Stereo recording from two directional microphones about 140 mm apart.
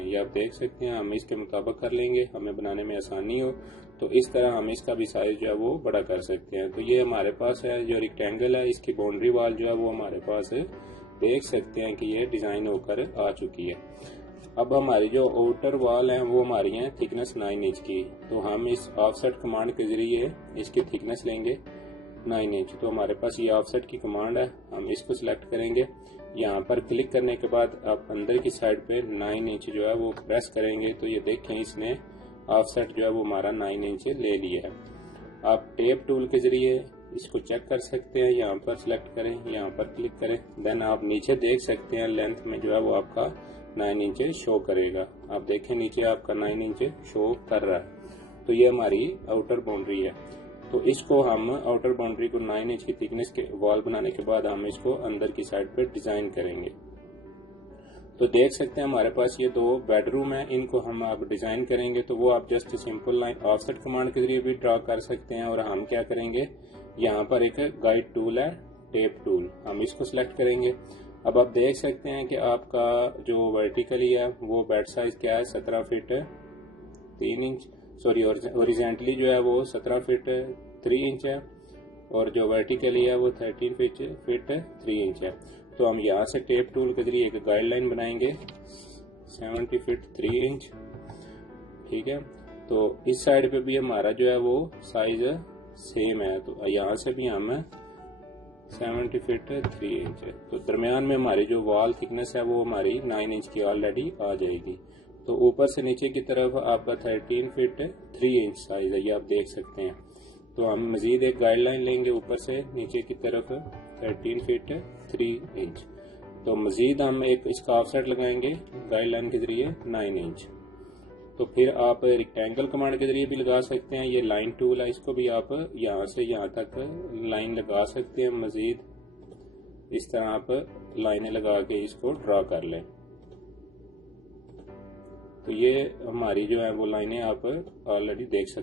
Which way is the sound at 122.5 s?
40° left (ahead or behind).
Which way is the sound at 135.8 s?
40° left (ahead or behind).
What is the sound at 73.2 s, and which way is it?
Speech, 40° left (ahead or behind).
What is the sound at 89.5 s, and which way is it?
Speech, 40° left (ahead or behind).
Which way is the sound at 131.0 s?
40° left (ahead or behind).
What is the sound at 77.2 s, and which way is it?
Speech, 40° left (ahead or behind).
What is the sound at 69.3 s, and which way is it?
Speech, 35° left (ahead or behind).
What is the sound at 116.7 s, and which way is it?
A man's voice, 40° left (ahead or behind).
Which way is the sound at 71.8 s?
40° left (ahead or behind).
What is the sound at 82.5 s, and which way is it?
Speech, 35° left (ahead or behind).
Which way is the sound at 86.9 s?
40° left (ahead or behind).